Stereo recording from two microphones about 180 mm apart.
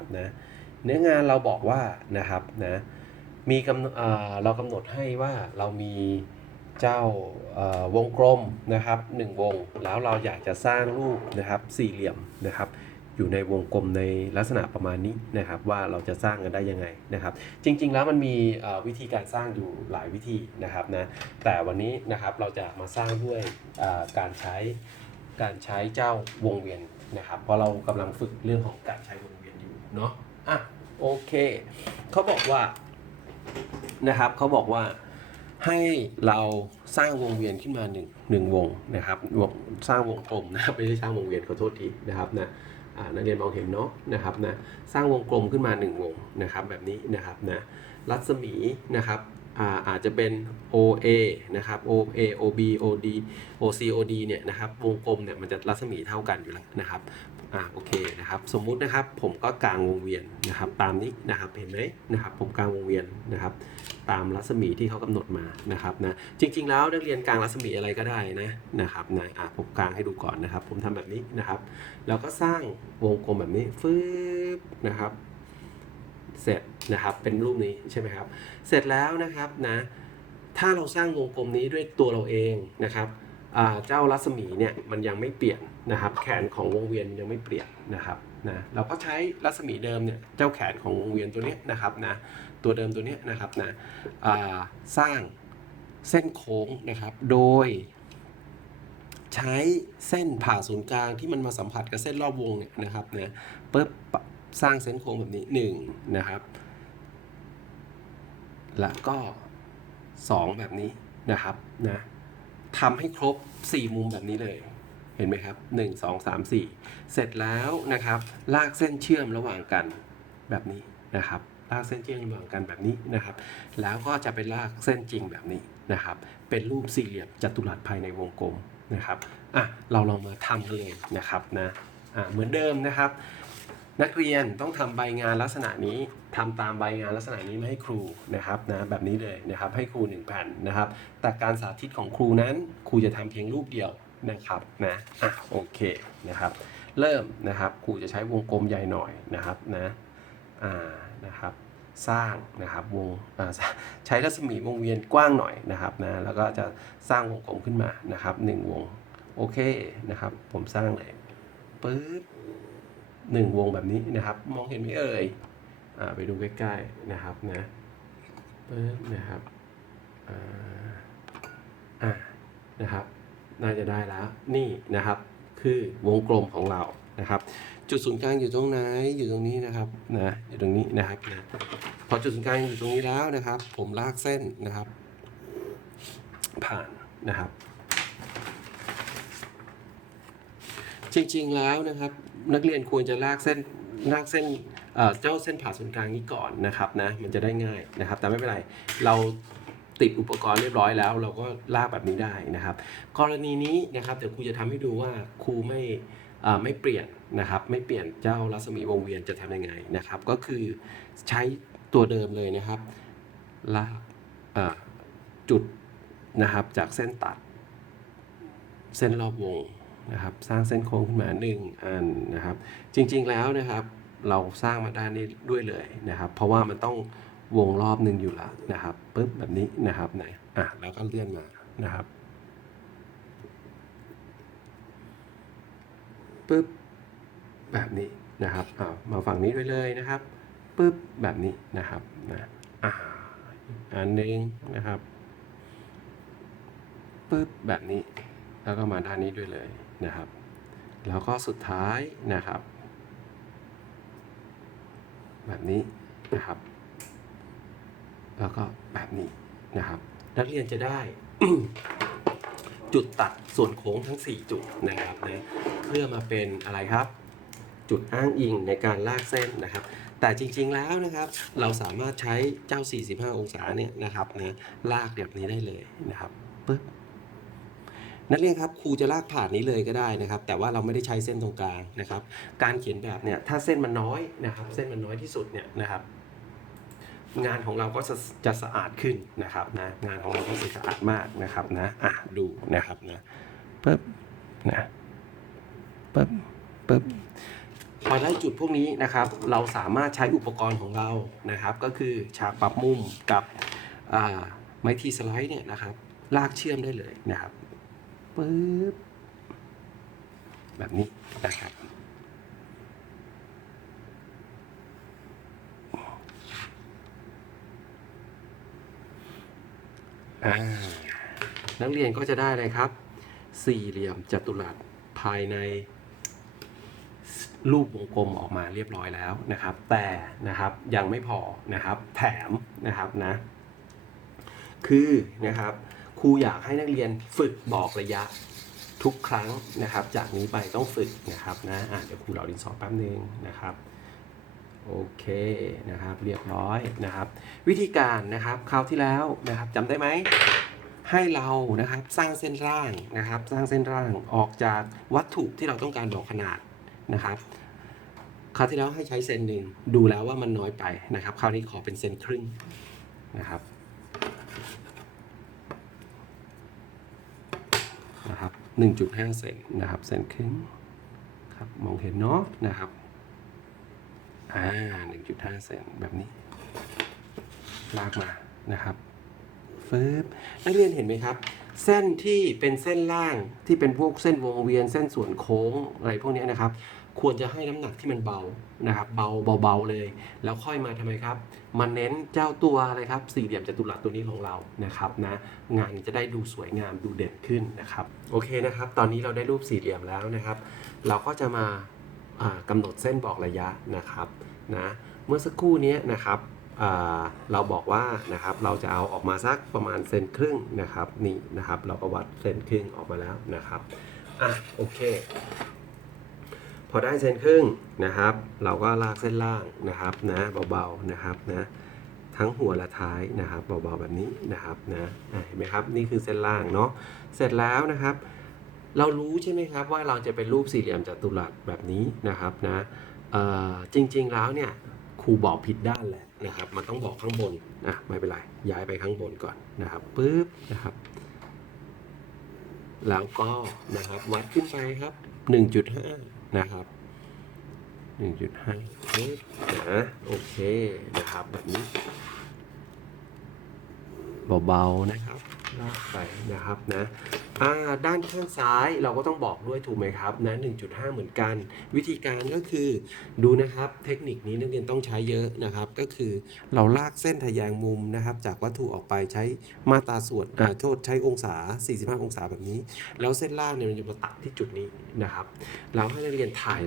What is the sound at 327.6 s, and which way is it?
Speech, 40° right (ahead or behind).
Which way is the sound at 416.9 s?
15° right (ahead or behind).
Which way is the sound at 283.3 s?
25° right (ahead or behind).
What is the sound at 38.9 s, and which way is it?
Speech, 40° right (ahead or behind).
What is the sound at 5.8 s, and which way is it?
Speech, 15° left (ahead or behind).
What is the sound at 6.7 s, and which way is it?
Speech, 20° right (ahead or behind).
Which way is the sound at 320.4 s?
60° right (ahead or behind).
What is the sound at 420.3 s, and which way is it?
Speech, 15° right (ahead or behind).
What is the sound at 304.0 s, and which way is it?
Speech, 30° right (ahead or behind).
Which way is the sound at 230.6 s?
55° right (ahead or behind).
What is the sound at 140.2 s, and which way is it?
Speech, 30° right (ahead or behind).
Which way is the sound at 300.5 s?
35° right (ahead or behind).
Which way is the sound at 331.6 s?
30° right (ahead or behind).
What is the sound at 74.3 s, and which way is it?
Speech, 35° right (ahead or behind).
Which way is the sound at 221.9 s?
25° right (ahead or behind).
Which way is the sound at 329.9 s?
15° right (ahead or behind).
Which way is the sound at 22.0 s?
30° left (ahead or behind).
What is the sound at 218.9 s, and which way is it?
Speech, 40° right (ahead or behind).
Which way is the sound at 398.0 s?
20° right (ahead or behind).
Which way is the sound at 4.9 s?
35° left (ahead or behind).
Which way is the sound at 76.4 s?
35° right (ahead or behind).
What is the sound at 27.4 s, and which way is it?
Speech, 25° right (ahead or behind).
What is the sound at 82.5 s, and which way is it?
Speech, 35° right (ahead or behind).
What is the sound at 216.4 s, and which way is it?
Speech, 35° right (ahead or behind).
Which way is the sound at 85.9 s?
10° right (ahead or behind).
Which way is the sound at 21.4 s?
Centre (ahead or behind).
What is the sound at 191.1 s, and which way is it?
Speech, 40° right (ahead or behind).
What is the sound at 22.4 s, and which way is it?
Speech, 45° left (ahead or behind).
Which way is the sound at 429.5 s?
30° right (ahead or behind).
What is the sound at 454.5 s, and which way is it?
Speech, 50° right (ahead or behind).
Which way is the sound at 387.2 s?
40° right (ahead or behind).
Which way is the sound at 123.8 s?
35° right (ahead or behind).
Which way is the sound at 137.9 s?
30° right (ahead or behind).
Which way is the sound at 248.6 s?
35° right (ahead or behind).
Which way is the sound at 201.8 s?
25° right (ahead or behind).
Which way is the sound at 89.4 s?
30° right (ahead or behind).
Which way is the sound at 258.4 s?
30° right (ahead or behind).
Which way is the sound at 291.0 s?
20° right (ahead or behind).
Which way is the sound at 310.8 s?
40° right (ahead or behind).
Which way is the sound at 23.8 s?
25° left (ahead or behind).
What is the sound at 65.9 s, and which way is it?
Speech, 35° right (ahead or behind).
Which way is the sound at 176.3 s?
20° right (ahead or behind).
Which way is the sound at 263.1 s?
40° right (ahead or behind).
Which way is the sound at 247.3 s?
50° right (ahead or behind).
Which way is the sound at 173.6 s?
25° right (ahead or behind).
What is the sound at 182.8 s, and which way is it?
Speech, 35° right (ahead or behind).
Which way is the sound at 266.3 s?
40° right (ahead or behind).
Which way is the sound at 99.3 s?
45° right (ahead or behind).